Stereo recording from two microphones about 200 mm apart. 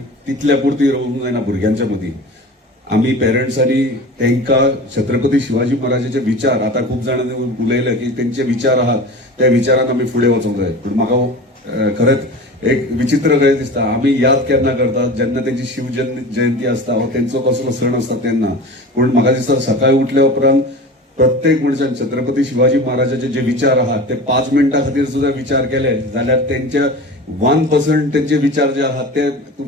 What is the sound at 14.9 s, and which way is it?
A man's voice, 60° right (ahead or behind).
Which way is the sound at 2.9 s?
60° right (ahead or behind).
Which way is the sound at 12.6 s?
60° right (ahead or behind).